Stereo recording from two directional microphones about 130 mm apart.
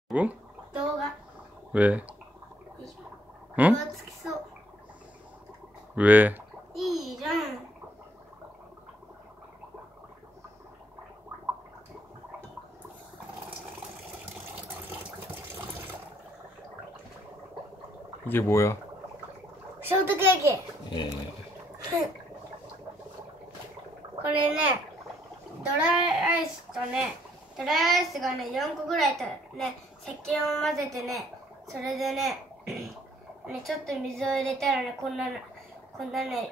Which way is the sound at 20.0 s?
20° right (ahead or behind).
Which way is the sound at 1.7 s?
10° right (ahead or behind).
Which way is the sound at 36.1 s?
Centre (ahead or behind).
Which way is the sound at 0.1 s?
10° right (ahead or behind).